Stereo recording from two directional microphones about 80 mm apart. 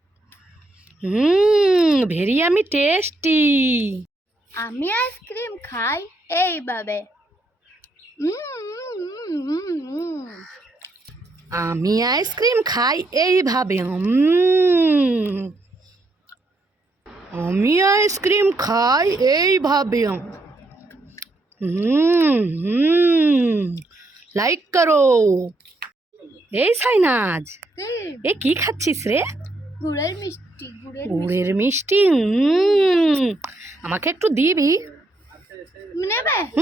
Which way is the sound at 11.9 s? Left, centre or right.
Right.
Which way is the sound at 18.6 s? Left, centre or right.
Right.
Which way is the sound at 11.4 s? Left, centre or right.
Right.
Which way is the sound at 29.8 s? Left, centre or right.
Left.